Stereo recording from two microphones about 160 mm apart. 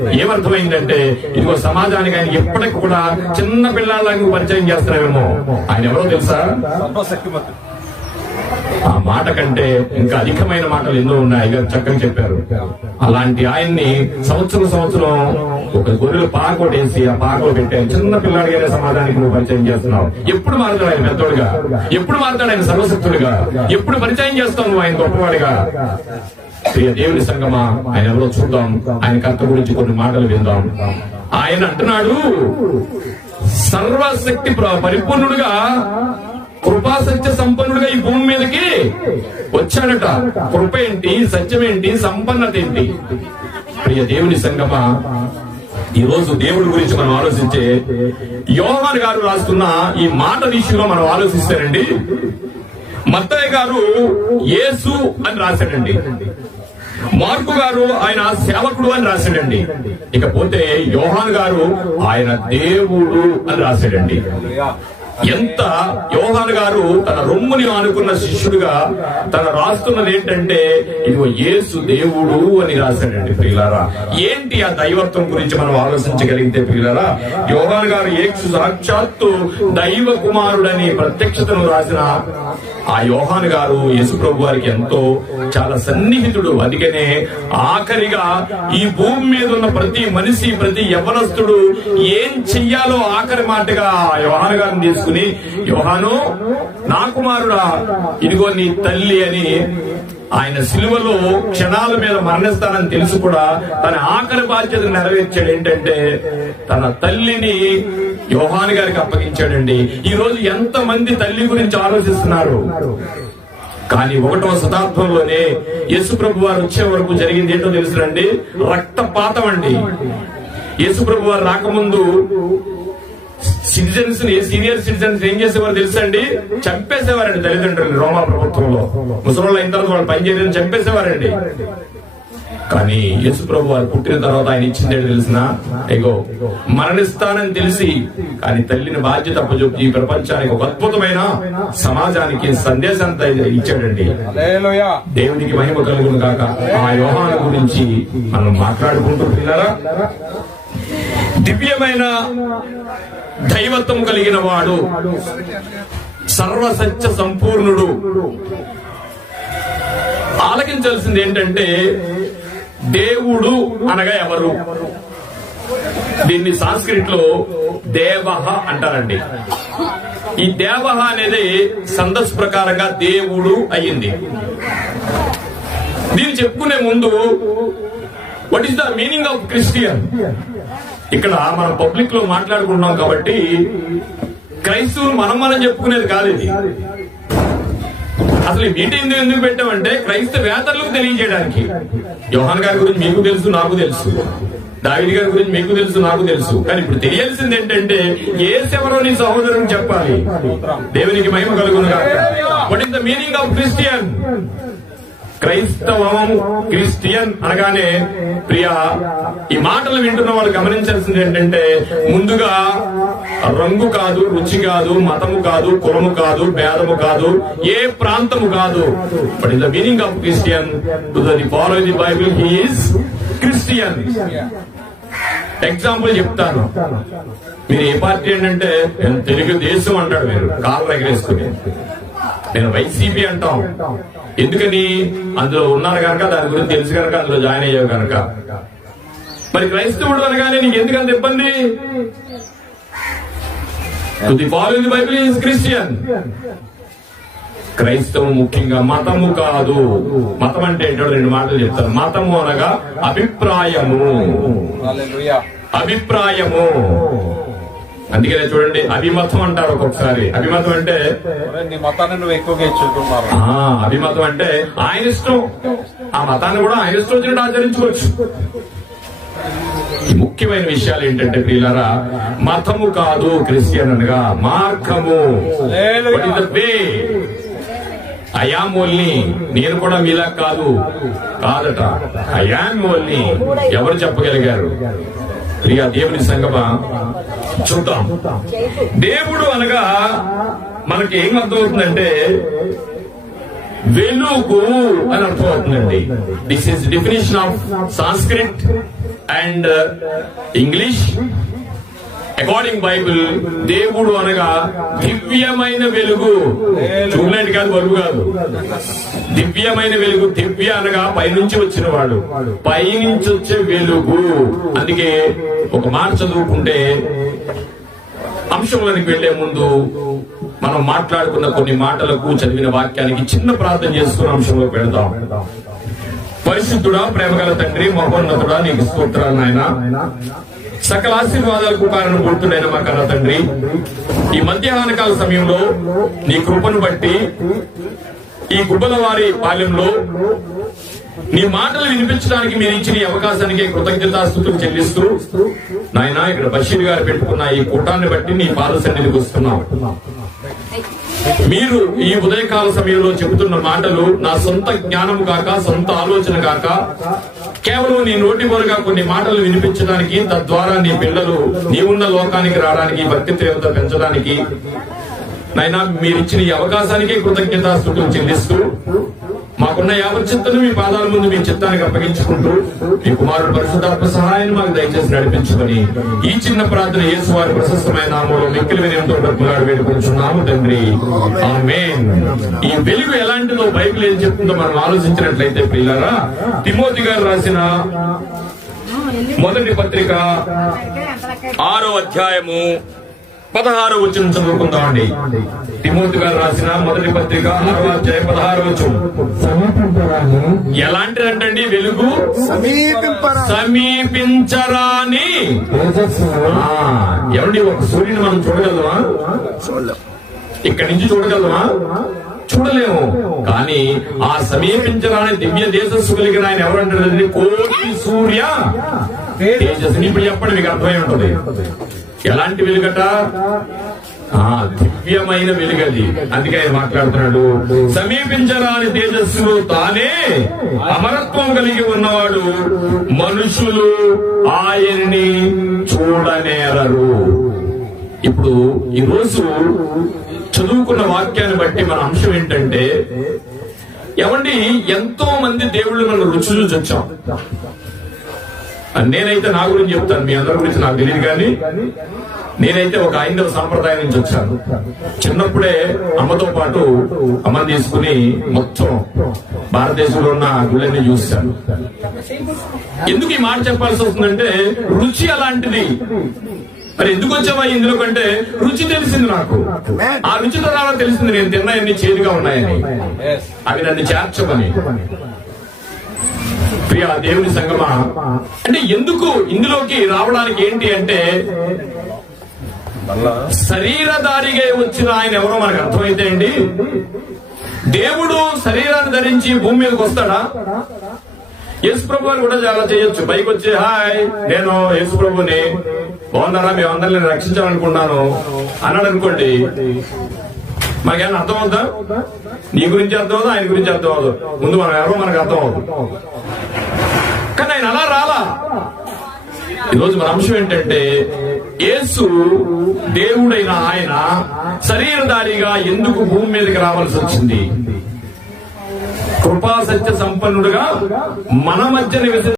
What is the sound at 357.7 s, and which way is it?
A man's voice, centre (ahead or behind).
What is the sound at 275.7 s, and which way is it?
A man's voice, centre (ahead or behind).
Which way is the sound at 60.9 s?
Centre (ahead or behind).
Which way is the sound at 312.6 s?
10° right (ahead or behind).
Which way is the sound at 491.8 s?
10° right (ahead or behind).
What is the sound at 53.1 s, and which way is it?
A man's voice, centre (ahead or behind).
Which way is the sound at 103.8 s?
10° right (ahead or behind).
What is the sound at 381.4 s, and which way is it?
A man's voice, centre (ahead or behind).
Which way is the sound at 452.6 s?
Centre (ahead or behind).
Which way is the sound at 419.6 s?
Centre (ahead or behind).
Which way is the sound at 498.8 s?
5° right (ahead or behind).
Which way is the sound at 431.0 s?
10° right (ahead or behind).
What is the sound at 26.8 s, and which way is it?
A man's voice, centre (ahead or behind).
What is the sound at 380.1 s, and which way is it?
A man's voice, centre (ahead or behind).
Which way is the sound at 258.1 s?
Centre (ahead or behind).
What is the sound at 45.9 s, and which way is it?
A man's voice, centre (ahead or behind).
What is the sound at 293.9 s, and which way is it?
A man's voice, 10° right (ahead or behind).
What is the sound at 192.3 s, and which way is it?
A man's voice, centre (ahead or behind).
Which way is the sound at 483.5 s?
Centre (ahead or behind).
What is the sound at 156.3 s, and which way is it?
Speech, centre (ahead or behind).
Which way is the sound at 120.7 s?
5° right (ahead or behind).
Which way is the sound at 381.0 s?
25° right (ahead or behind).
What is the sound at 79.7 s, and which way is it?
A man's voice, 10° right (ahead or behind).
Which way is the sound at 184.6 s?
5° right (ahead or behind).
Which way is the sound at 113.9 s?
Centre (ahead or behind).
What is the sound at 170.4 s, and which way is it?
A man's voice, 10° right (ahead or behind).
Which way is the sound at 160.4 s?
Centre (ahead or behind).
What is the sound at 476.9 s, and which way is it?
A man's voice, centre (ahead or behind).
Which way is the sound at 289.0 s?
10° right (ahead or behind).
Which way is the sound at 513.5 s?
10° right (ahead or behind).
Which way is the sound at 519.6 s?
10° right (ahead or behind).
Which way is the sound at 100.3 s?
Centre (ahead or behind).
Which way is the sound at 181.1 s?
10° right (ahead or behind).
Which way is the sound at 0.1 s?
Centre (ahead or behind).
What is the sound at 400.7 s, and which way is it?
A man's voice, centre (ahead or behind).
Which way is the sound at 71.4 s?
10° right (ahead or behind).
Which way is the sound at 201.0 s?
Centre (ahead or behind).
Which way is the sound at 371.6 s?
Centre (ahead or behind).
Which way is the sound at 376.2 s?
Centre (ahead or behind).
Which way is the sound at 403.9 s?
5° right (ahead or behind).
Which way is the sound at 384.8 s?
Centre (ahead or behind).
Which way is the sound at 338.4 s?
Centre (ahead or behind).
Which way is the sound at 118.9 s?
5° right (ahead or behind).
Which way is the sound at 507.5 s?
5° right (ahead or behind).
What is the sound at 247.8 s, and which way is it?
A man's voice, 5° right (ahead or behind).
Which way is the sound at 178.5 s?
Centre (ahead or behind).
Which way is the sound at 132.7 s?
5° right (ahead or behind).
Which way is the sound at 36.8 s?
Centre (ahead or behind).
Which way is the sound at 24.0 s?
Centre (ahead or behind).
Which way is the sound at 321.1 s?
Centre (ahead or behind).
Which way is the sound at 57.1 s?
Centre (ahead or behind).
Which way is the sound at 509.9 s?
Centre (ahead or behind).